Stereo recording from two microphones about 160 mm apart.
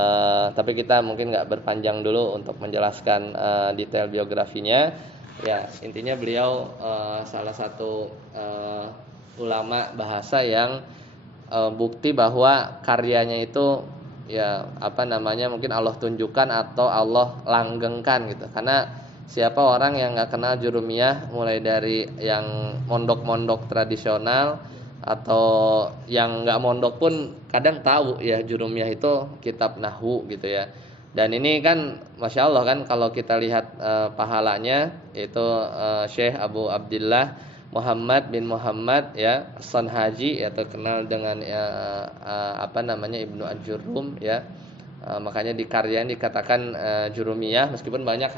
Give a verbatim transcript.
Uh, tapi kita mungkin nggak berpanjang dulu untuk menjelaskan uh, detail biografinya. Ya, intinya beliau uh, salah satu uh, ulama bahasa yang uh, bukti bahwa karyanya itu ya apa namanya mungkin Allah tunjukkan atau Allah langgengkan gitu. Karena siapa orang yang nggak kenal Jurumiyah, mulai dari yang mondok-mondok tradisional atau yang nggak mondok pun kadang tahu ya Jurumiyah itu kitab nahwu gitu ya. Dan ini kan masya Allah kan kalau kita lihat uh, pahalanya itu uh, Syekh Abu Abdillah Muhammad bin Muhammad ya As-Sanhaji atau kenal dengan uh, uh, apa namanya Ibnu Al-Jurrum ya. Uh, makanya di karyanya dikatakan uh, Jurumiyah meskipun banyak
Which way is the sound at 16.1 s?
25° right (ahead or behind).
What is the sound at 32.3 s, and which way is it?
A man's voice, 35° right (ahead or behind).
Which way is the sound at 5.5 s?
45° right (ahead or behind).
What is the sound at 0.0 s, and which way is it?
A man's voice, 25° right (ahead or behind).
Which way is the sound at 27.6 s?
45° right (ahead or behind).